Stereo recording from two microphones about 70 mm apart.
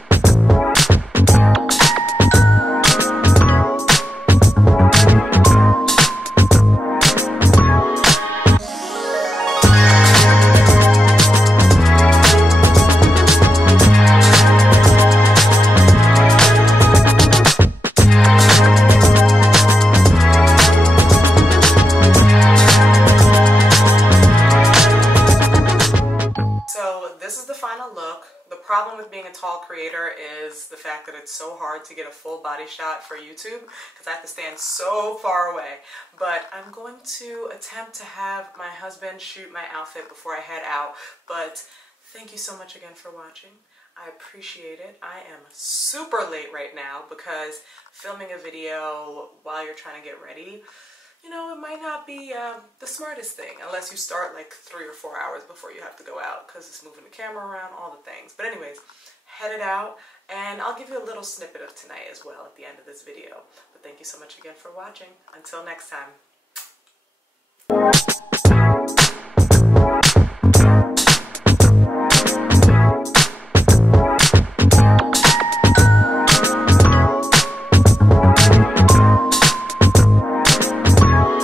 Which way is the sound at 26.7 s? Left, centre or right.
Centre.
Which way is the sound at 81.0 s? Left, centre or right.
Centre.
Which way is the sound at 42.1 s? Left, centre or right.
Centre.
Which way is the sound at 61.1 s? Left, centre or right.
Centre.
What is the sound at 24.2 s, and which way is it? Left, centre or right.
Music, centre.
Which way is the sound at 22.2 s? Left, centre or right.
Centre.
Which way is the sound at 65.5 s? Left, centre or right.
Centre.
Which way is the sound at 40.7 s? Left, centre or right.
Centre.